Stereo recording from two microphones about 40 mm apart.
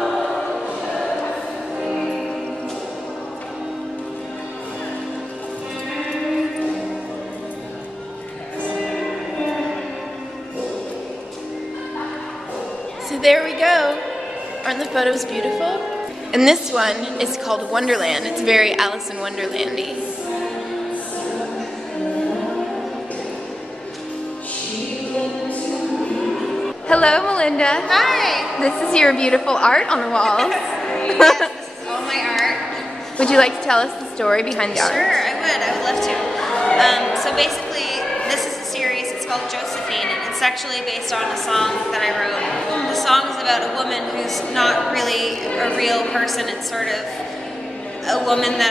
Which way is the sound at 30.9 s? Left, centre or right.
Left.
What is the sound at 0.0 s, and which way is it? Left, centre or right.
Choir, centre.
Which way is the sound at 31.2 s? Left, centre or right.
Centre.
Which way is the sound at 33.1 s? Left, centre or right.
Centre.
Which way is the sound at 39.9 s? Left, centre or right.
Centre.